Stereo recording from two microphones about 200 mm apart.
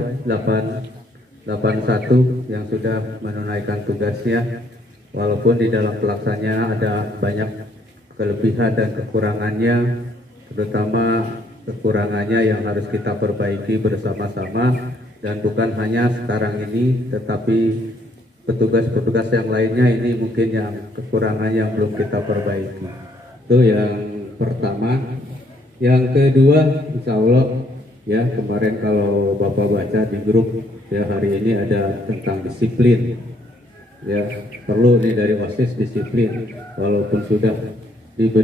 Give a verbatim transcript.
delapan delapan satu yang sudah menunaikan tugasnya, walaupun di dalam pelaksananya ada banyak kelebihan dan kekurangannya, terutama kekurangannya yang harus kita perbaiki bersama-sama, dan bukan hanya sekarang ini, tetapi petugas-petugas yang lainnya ini mungkin yang kekurangan yang belum kita perbaiki. Itu yang pertama. Yang kedua, insya Allah ya, kemarin kalau Bapak baca di grup ya, hari ini ada tentang disiplin ya, perlu nih dari OSIS disiplin, walaupun sudah diberi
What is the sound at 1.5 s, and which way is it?
A man's voice, 55° right (ahead or behind).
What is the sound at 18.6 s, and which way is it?
A man's voice, 60° right (ahead or behind).